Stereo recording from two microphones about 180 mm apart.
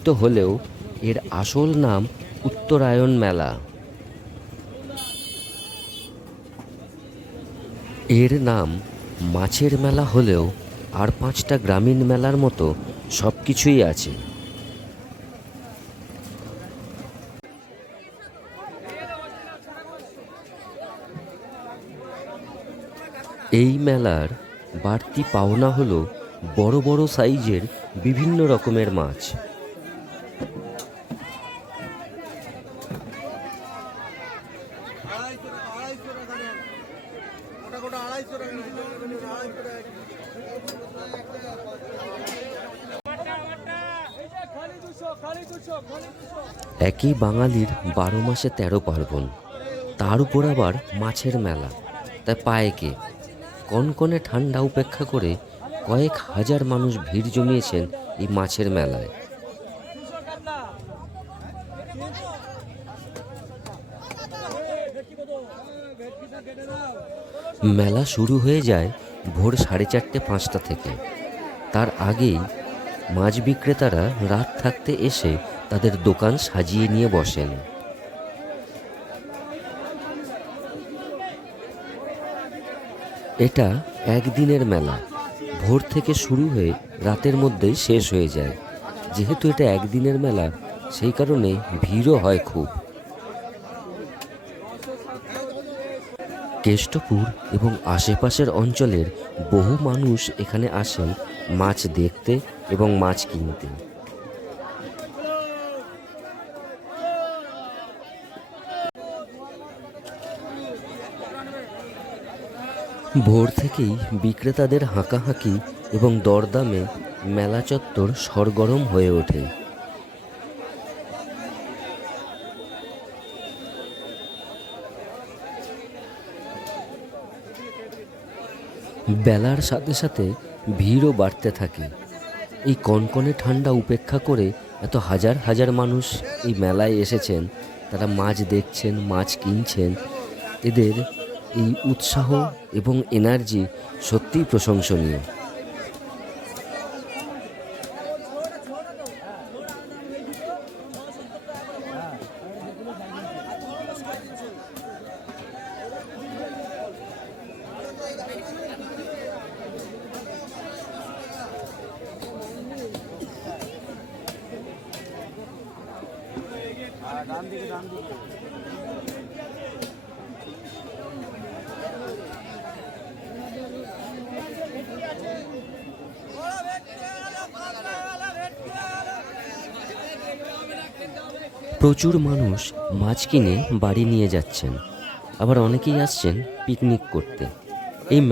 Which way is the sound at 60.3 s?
5° left (ahead or behind).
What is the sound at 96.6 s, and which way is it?
Speech, centre (ahead or behind).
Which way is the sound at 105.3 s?
40° left (ahead or behind).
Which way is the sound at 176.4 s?
Centre (ahead or behind).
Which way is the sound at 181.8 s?
Centre (ahead or behind).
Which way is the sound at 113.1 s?
Centre (ahead or behind).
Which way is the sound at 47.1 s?
Centre (ahead or behind).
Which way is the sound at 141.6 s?
Centre (ahead or behind).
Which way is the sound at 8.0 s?
Centre (ahead or behind).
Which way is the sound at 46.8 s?
Centre (ahead or behind).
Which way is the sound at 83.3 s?
Centre (ahead or behind).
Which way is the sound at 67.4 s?
Centre (ahead or behind).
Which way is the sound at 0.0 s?
Centre (ahead or behind).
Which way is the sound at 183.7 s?
Centre (ahead or behind).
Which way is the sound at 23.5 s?
Centre (ahead or behind).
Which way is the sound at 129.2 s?
Centre (ahead or behind).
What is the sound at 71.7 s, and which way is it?
A man's voice, centre (ahead or behind).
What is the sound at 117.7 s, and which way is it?
A man's voice, centre (ahead or behind).